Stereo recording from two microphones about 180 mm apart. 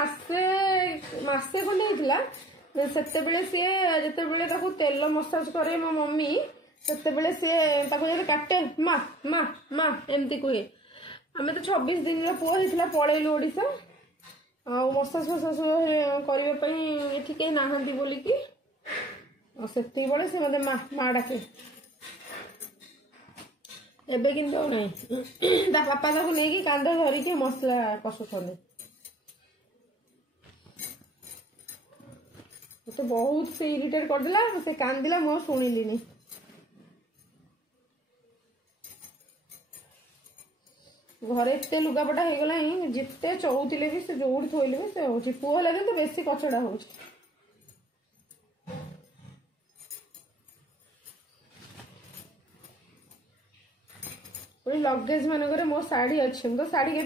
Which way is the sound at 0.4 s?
20° left (ahead or behind).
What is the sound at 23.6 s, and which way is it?
Speech, 25° left (ahead or behind).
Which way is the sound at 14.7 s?
20° left (ahead or behind).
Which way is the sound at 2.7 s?
25° left (ahead or behind).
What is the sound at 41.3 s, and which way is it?
Speech, 25° left (ahead or behind).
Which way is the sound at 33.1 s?
20° left (ahead or behind).